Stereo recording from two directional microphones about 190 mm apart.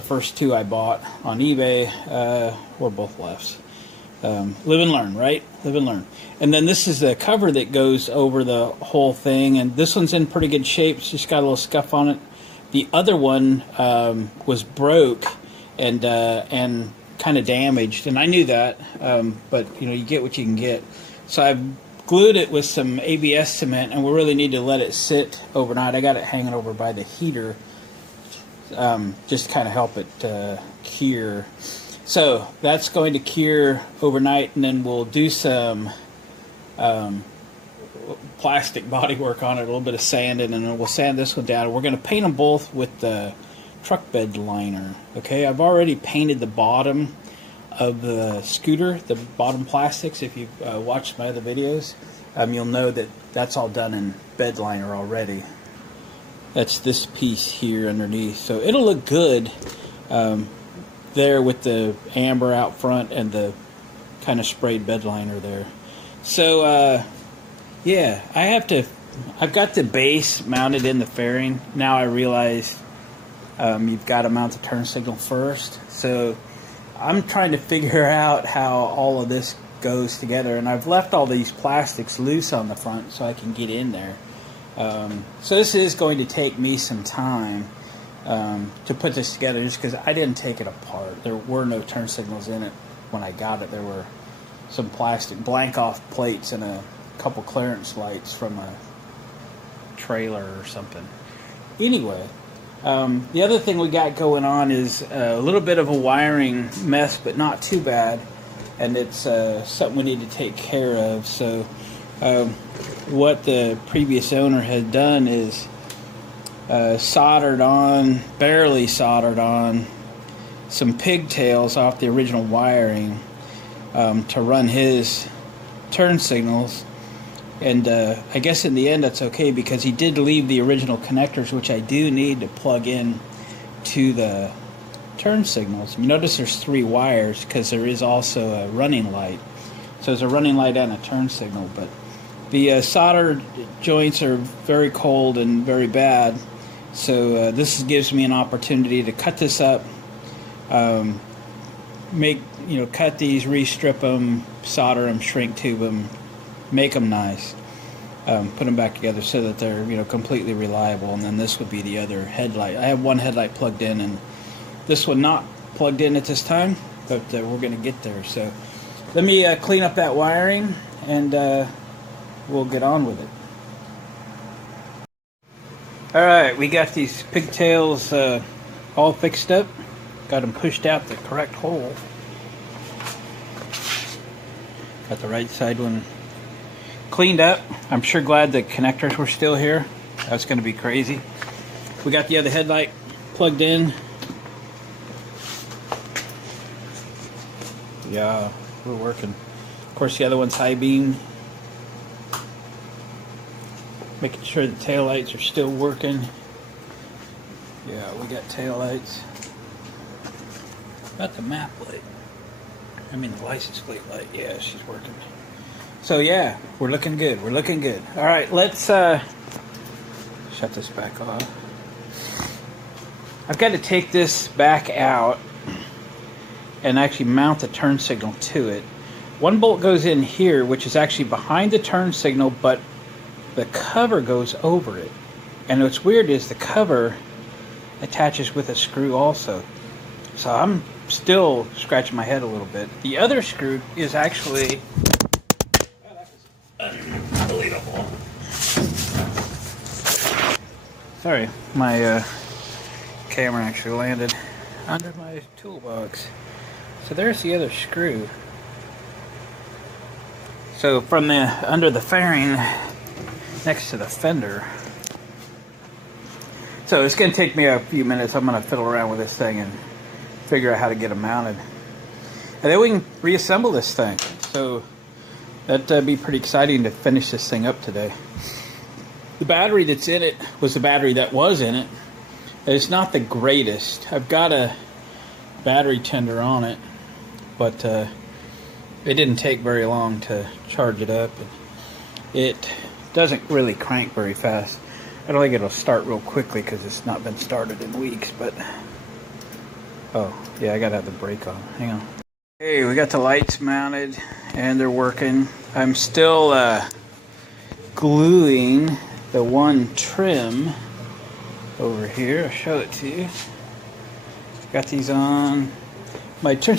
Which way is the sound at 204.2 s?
35° right (ahead or behind).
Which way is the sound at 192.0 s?
30° right (ahead or behind).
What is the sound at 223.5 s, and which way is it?
Speech, 5° right (ahead or behind).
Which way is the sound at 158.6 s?
50° left (ahead or behind).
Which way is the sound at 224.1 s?
5° left (ahead or behind).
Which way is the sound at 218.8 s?
Centre (ahead or behind).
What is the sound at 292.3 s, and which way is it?
Speech, 30° right (ahead or behind).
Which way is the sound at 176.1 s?
Centre (ahead or behind).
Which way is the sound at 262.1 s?
15° left (ahead or behind).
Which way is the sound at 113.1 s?
35° left (ahead or behind).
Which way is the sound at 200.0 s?
35° right (ahead or behind).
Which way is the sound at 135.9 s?
50° left (ahead or behind).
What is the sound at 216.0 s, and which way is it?
Speech, 20° left (ahead or behind).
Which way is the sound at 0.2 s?
30° left (ahead or behind).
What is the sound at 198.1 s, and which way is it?
Speech, 40° right (ahead or behind).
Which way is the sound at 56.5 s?
30° left (ahead or behind).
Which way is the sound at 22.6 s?
40° left (ahead or behind).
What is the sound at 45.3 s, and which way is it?
A man's voice, 40° left (ahead or behind).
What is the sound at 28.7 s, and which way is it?
Speech, 20° left (ahead or behind).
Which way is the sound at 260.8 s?
5° left (ahead or behind).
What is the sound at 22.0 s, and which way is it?
Speech, 30° left (ahead or behind).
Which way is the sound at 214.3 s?
25° left (ahead or behind).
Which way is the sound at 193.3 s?
35° right (ahead or behind).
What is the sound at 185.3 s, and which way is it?
Speech, 5° left (ahead or behind).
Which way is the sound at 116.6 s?
50° left (ahead or behind).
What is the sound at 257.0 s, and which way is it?
Speech, 10° right (ahead or behind).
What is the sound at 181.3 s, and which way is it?
Speech, 10° left (ahead or behind).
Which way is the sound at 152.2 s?
50° left (ahead or behind).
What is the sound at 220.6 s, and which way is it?
Speech, 25° right (ahead or behind).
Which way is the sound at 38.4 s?
35° left (ahead or behind).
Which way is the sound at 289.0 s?
25° right (ahead or behind).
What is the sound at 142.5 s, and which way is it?
Speech, 50° left (ahead or behind).